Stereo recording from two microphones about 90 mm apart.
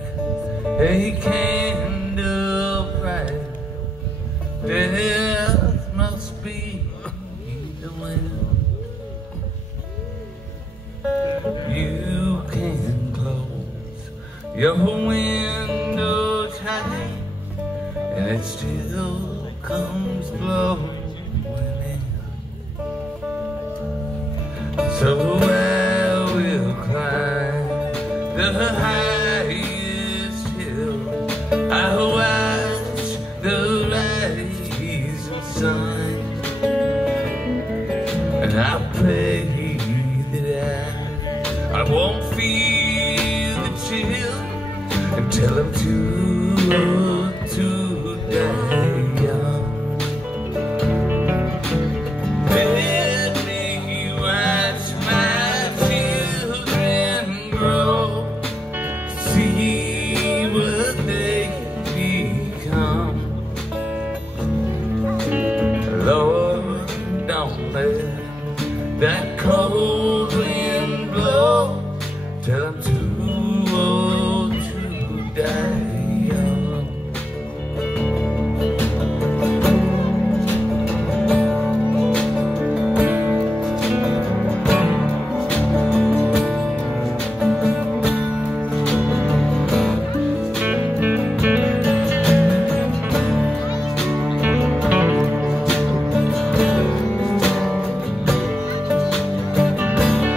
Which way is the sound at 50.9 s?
20° right (ahead or behind).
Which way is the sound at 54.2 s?
10° right (ahead or behind).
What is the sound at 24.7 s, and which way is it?
Music, 10° right (ahead or behind).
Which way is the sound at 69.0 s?
20° right (ahead or behind).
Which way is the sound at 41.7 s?
5° right (ahead or behind).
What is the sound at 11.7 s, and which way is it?
Music, 10° right (ahead or behind).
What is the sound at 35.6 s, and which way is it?
Music, 10° right (ahead or behind).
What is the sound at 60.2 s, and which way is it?
Music, 15° right (ahead or behind).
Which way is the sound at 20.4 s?
10° right (ahead or behind).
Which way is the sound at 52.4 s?
10° right (ahead or behind).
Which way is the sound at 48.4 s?
15° right (ahead or behind).